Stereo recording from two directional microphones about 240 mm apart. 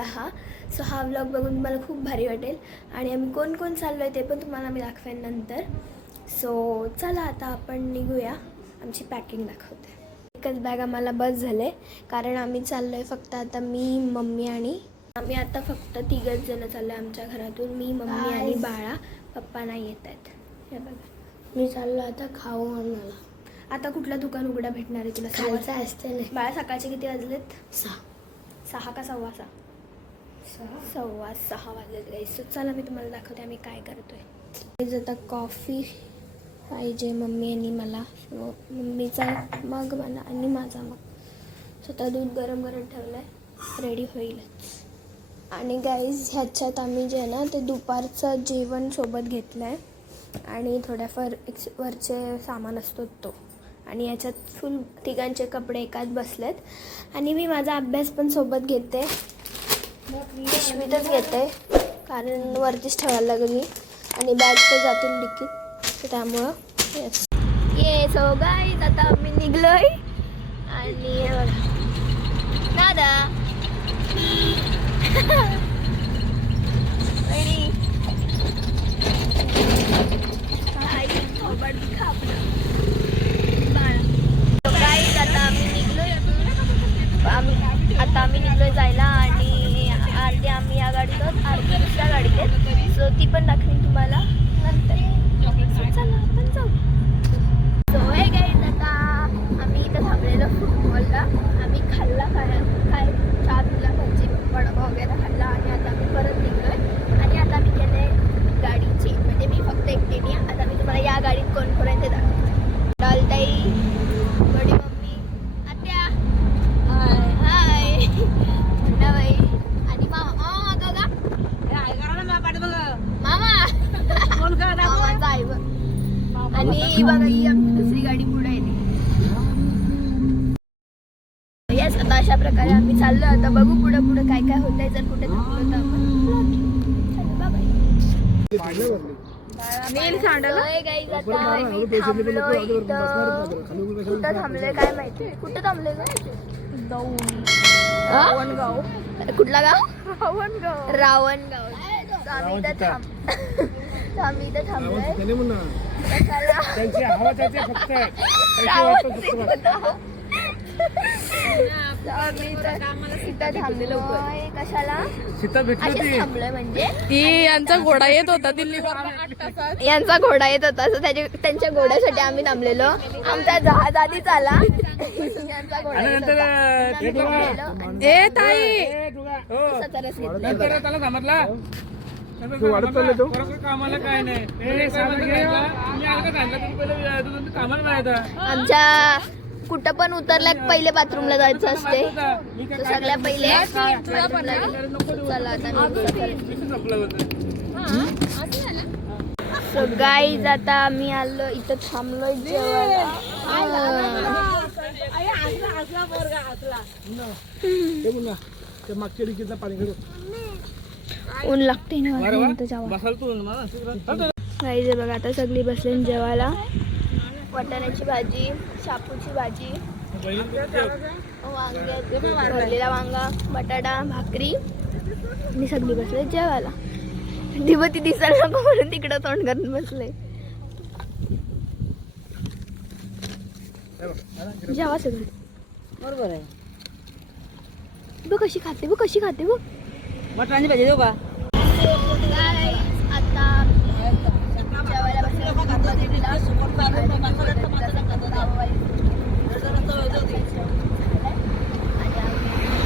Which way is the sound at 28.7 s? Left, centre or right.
Centre.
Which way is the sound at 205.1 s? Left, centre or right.
Left.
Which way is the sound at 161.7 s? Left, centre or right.
Right.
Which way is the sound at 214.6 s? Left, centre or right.
Centre.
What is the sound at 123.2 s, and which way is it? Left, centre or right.
Vehicle, centre.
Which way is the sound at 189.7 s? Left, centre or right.
Centre.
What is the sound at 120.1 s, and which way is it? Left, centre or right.
Wind noise, centre.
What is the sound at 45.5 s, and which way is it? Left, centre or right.
A woman's voice, centre.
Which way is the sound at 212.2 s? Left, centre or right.
Right.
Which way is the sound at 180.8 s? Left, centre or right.
Right.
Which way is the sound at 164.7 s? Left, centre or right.
Centre.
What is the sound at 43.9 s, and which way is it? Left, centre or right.
A woman's voice, centre.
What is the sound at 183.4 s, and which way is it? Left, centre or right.
Speech, right.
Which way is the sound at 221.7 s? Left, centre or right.
Left.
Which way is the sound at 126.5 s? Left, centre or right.
Right.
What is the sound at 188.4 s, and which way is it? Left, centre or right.
Speech, right.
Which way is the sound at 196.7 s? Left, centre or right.
Left.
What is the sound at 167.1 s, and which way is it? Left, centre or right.
Speech, left.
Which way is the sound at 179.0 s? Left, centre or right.
Left.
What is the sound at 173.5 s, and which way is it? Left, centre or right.
Speech, centre.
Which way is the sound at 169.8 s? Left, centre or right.
Centre.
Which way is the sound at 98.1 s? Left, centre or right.
Centre.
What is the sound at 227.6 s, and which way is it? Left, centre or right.
A woman's voice, centre.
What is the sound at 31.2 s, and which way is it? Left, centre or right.
A woman's voice, centre.